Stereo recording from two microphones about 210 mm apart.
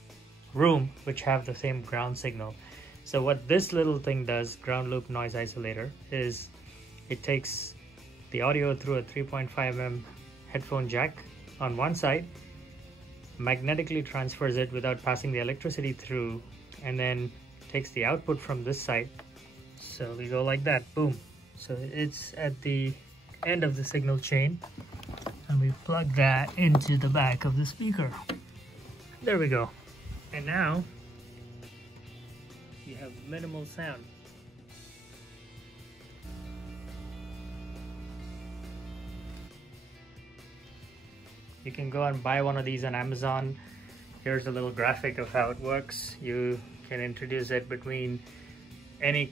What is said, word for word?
room which have the same ground signal. So what this little thing does, ground loop noise isolator, is it takes the audio through a three point five millimeter headphone jack on one side, magnetically transfers it without passing the electricity through, and then takes the output from this side. So we go like that, boom. So it's at the end of the signal chain, and we plug that into the back of the speaker. There we go. And now you have minimal sound. You can go and buy one of these on Amazon. Here's a little graphic of how it works. You can introduce it between any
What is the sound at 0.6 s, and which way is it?
Speech, 10° left (ahead or behind).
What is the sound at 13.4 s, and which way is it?
Speech, 10° left (ahead or behind).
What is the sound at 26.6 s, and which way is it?
Speech, 15° left (ahead or behind).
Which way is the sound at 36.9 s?
Centre (ahead or behind).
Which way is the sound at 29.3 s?
15° left (ahead or behind).